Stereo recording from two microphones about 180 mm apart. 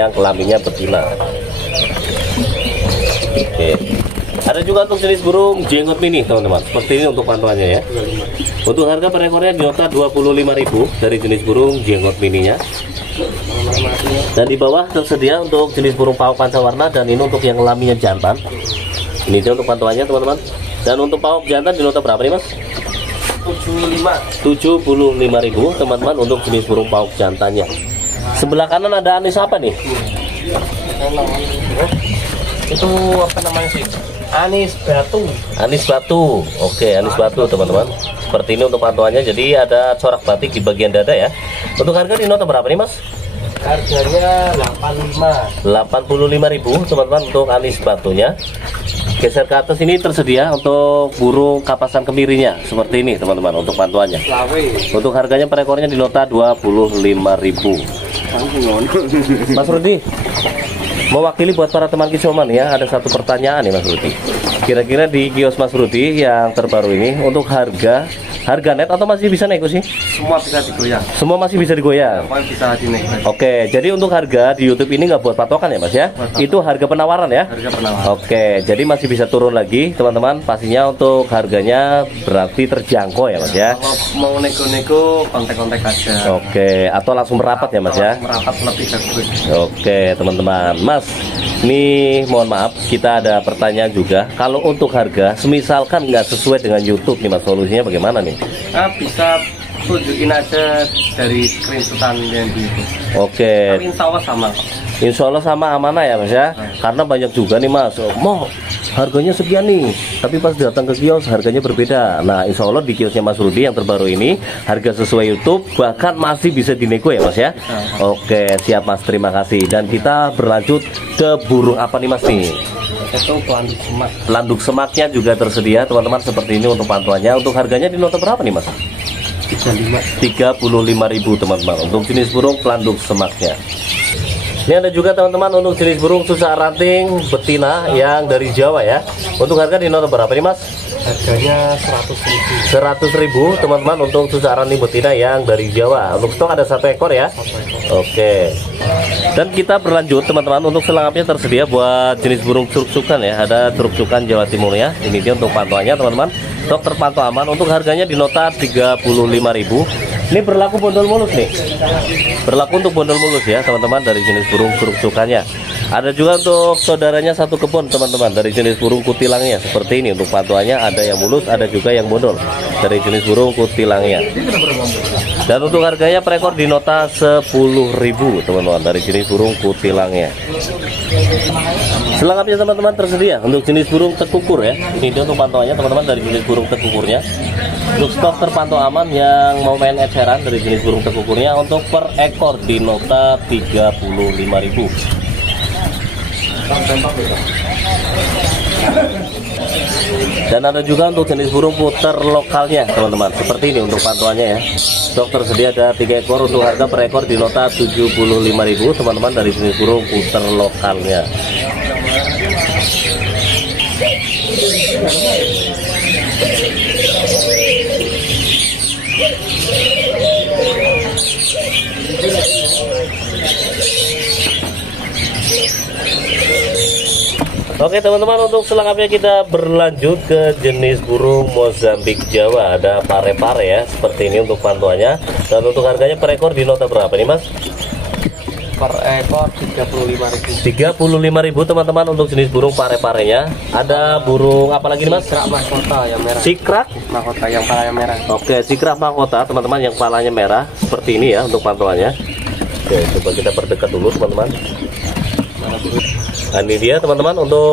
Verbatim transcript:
yang kelaminnya betina. Oke. Ada juga untuk jenis burung jenggot mini teman-teman. Seperti ini untuk pantauannya ya. Untuk harga per ekornya di nota dua puluh lima ribu dari jenis burung jenggot mininya. Dan di bawah tersedia untuk jenis burung pauk pancawarna, dan ini untuk yang kelaminnya jantan. Ini dia untuk pantauannya teman-teman. Dan untuk pauk jantan di nota berapa nih mas? tujuh puluh lima ribu teman-teman untuk jenis burung pauk jantannya. Sebelah kanan ada anis apa nih? Itu apa namanya sih? Anis batu. Anis batu. Oke, anis batu teman-teman. Seperti ini untuk pantauannya. Jadi ada corak batik di bagian dada ya. Untuk harga di nota berapa nih mas? Harganya delapan puluh lima ribu teman-teman untuk anis batunya. Geser ke atas, ini tersedia untuk burung kapasan kemirinya seperti ini teman-teman untuk pantauannya. Untuk harganya per ekornya di nota dua puluh lima ribu. Mas Rudi, mewakili buat para teman Kisoman ya, ada satu pertanyaan nih Mas Rudi. Kira-kira di kios Mas Rudi yang terbaru ini untuk harga harga net atau masih bisa nego sih? Semua bisa digoyang. Semua masih bisa digoyang. Ya, bisa dinego. Oke, jadi untuk harga di YouTube ini nggak buat patokan ya Mas ya? Itu harga penawaran ya? Harga penawaran. Oke, jadi masih bisa turun lagi teman-teman. Pastinya untuk harganya berarti terjangkau ya Mas ya? Kalau mau nego-nego kontak-kontak aja. Oke, atau langsung merapat ya Mas ya? Merapat lebih bagus. Oke teman-teman, Mas. Ini mohon maaf, kita ada pertanyaan juga. Kalau untuk harga, semisalkan nggak sesuai dengan YouTube nih Mas, solusinya bagaimana nih? Nah, bisa tunjukin aja dari screenshotan yang di YouTube. Oke. Tapi insya Allah sama. Insya Allah sama amanah ya Mas ya. Nah. Karena banyak juga nih Mas, mau harganya sekian nih, tapi pas datang ke kios harganya berbeda. Nah insya Allah di kiosnya Mas Rudi yang terbaru ini harga sesuai YouTube, bahkan masih bisa dinego ya Mas ya. Bisa. Oke siap Mas, terima kasih. Dan kita berlanjut ke burung apa nih Mas nih? Itu pelanduk semak. Pelanduk semaknya juga tersedia teman-teman seperti ini untuk pantauannya. Untuk harganya di nota berapa nih Mas? tiga puluh lima ribu teman-teman untuk jenis burung pelanduk semaknya. Ini ada juga teman-teman untuk jenis burung susah ranting betina yang dari Jawa ya. Untuk harga di nota berapa nih Mas? Harganya seratus ribu. seratus ribu teman-teman untuk susah ranting betina yang dari Jawa. Untuk stok ada satu ekor ya. Oke. Dan kita berlanjut teman-teman, untuk selengkapnya tersedia buat jenis burung curug-cukan ya. Ada curug-cukan Jawa Timur ya. Ini dia untuk pantauannya teman-teman. Stok terpantau aman. Untuk harganya di nota tiga puluh lima ribu. Ini berlaku bondol mulus nih. Berlaku untuk bondol mulus ya teman-teman dari jenis burung curug-cukannya. Ada juga untuk saudaranya satu kebun teman-teman dari jenis burung kutilangnya seperti ini. Untuk pantauannya ada yang mulus, ada juga yang bondol dari jenis burung kutilangnya. Dan untuk harganya per ekor di nota sepuluh ribu teman-teman dari jenis burung kutilangnya. Selengkapnya teman-teman tersedia untuk jenis burung tekukur ya. Ini dia untuk pantauannya teman-teman dari jenis burung tekukurnya. Untuk stok terpantau aman yang mau main eceran dari jenis burung tekukurnya, untuk per ekor di nota tiga puluh lima ribu. Dan ada juga untuk jenis burung puter lokalnya teman-teman seperti ini untuk pantauannya ya. Stok tersedia ada tiga ekor, untuk harga per ekor di nota tujuh puluh lima ribu teman-teman dari jenis burung puter lokalnya. Oke teman-teman, untuk selengkapnya kita berlanjut ke jenis burung Mozambik Jawa. Ada pare-pare ya seperti ini untuk pantauannya. Dan untuk harganya per ekor di nota berapa nih Mas? Per ekor tiga puluh lima ribu. tiga puluh lima ribu teman-teman untuk jenis burung pare-parenya. Ada burung apa lagi nih Mas? Cikrak mahkota yang merah. Cikrak mahkota yang palanya merah. Oke, cikrak mahkota teman-teman yang palanya merah seperti ini ya untuk pantauannya. Oke, coba kita perdekat dulu teman-teman. Nah, ini dia teman-teman untuk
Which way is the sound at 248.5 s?
15° left (ahead or behind).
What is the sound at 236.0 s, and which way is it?
Speech, 5° right (ahead or behind).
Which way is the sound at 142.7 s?
10° right (ahead or behind).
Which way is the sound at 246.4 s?
10° left (ahead or behind).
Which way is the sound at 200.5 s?
15° right (ahead or behind).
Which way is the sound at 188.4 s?
25° right (ahead or behind).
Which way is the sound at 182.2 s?
20° right (ahead or behind).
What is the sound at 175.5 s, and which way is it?
Speech, centre (ahead or behind).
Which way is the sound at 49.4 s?
10° right (ahead or behind).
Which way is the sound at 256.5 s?
10° right (ahead or behind).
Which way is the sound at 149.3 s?
5° right (ahead or behind).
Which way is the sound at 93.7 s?
5° right (ahead or behind).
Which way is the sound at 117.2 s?
5° left (ahead or behind).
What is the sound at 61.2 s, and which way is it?
Speech, 10° right (ahead or behind).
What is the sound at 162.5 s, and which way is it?
Speech, centre (ahead or behind).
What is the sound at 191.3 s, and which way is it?
Speech, 30° right (ahead or behind).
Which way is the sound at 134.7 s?
10° right (ahead or behind).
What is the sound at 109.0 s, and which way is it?
Speech, 15° left (ahead or behind).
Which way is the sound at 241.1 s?
5° right (ahead or behind).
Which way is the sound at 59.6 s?
20° right (ahead or behind).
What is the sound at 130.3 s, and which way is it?
Speech, centre (ahead or behind).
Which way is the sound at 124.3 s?
Centre (ahead or behind).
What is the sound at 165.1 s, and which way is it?
Speech, 5° right (ahead or behind).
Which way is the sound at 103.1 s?
5° right (ahead or behind).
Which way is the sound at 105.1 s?
5° right (ahead or behind).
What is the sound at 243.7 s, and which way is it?
Speech, 20° right (ahead or behind).